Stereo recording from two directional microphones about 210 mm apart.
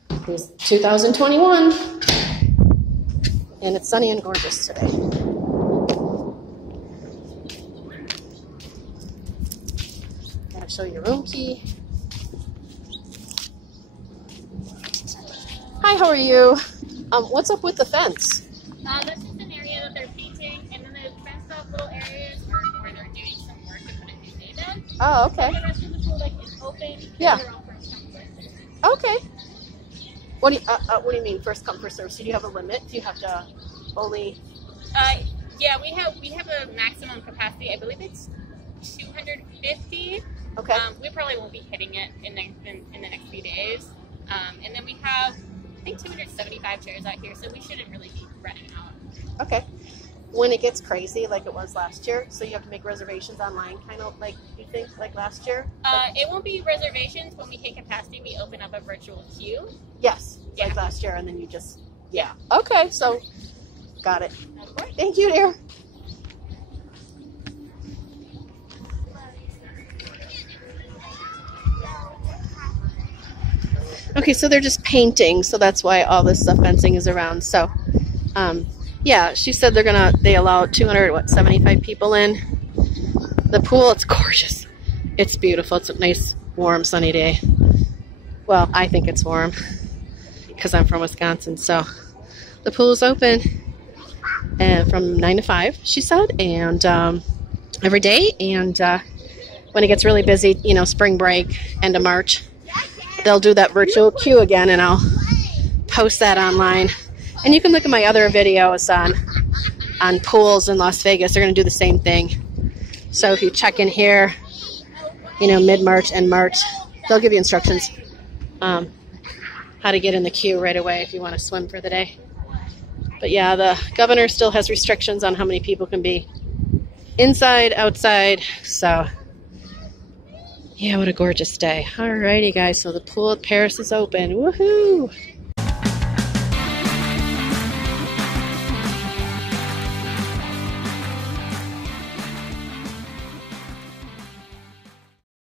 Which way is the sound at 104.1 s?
25° right (ahead or behind).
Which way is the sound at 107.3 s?
30° right (ahead or behind).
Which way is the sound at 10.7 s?
20° right (ahead or behind).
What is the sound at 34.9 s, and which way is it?
Speech, 50° right (ahead or behind).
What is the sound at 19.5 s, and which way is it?
Vehicle, 60° right (ahead or behind).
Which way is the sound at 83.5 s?
Centre (ahead or behind).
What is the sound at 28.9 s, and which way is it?
Speech, 25° right (ahead or behind).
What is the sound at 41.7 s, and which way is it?
A woman's voice, 50° right (ahead or behind).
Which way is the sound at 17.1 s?
30° right (ahead or behind).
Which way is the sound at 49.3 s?
30° right (ahead or behind).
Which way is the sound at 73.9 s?
Centre (ahead or behind).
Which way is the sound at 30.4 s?
30° right (ahead or behind).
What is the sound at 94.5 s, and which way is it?
Speech, 10° left (ahead or behind).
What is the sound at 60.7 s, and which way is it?
A woman's voice, 30° right (ahead or behind).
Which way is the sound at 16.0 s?
10° right (ahead or behind).